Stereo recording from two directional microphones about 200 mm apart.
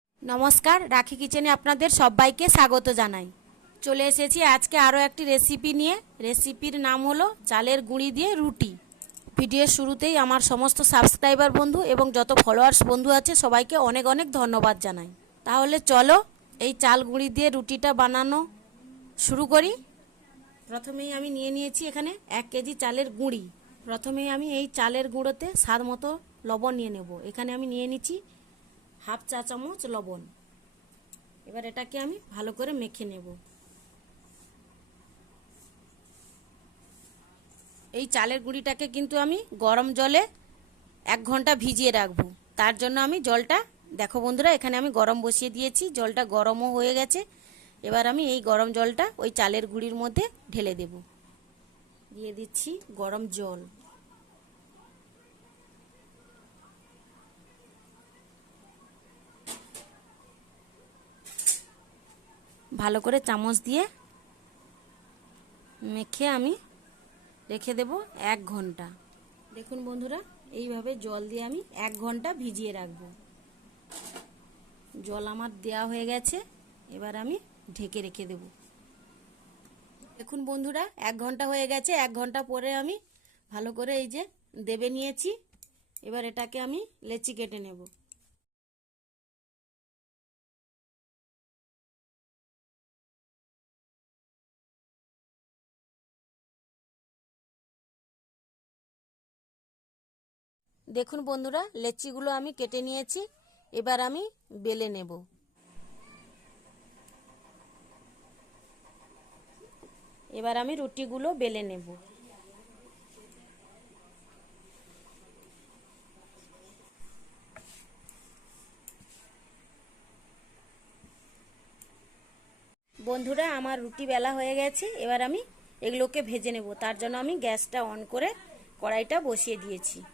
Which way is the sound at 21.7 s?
40° right (ahead or behind).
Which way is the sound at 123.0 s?
Centre (ahead or behind).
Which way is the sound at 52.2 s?
35° right (ahead or behind).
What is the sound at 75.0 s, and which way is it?
A woman's voice, 35° right (ahead or behind).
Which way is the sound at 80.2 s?
40° right (ahead or behind).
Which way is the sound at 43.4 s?
50° right (ahead or behind).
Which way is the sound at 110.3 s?
5° right (ahead or behind).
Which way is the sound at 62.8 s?
55° right (ahead or behind).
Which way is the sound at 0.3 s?
45° right (ahead or behind).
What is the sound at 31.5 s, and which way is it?
A woman's voice, 40° right (ahead or behind).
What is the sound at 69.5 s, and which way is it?
A woman's voice, 30° right (ahead or behind).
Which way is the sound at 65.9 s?
55° right (ahead or behind).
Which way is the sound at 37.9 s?
45° right (ahead or behind).